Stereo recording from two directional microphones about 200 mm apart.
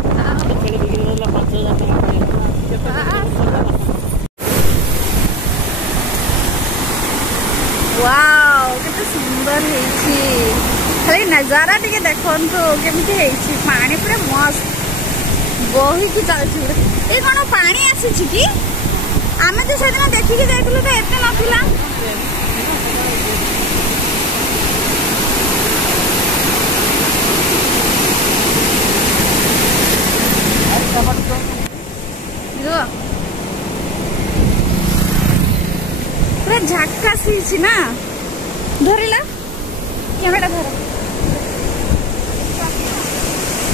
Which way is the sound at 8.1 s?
10° left (ahead or behind).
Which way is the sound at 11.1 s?
10° left (ahead or behind).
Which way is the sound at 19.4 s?
15° left (ahead or behind).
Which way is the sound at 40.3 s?
25° left (ahead or behind).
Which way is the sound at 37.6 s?
10° left (ahead or behind).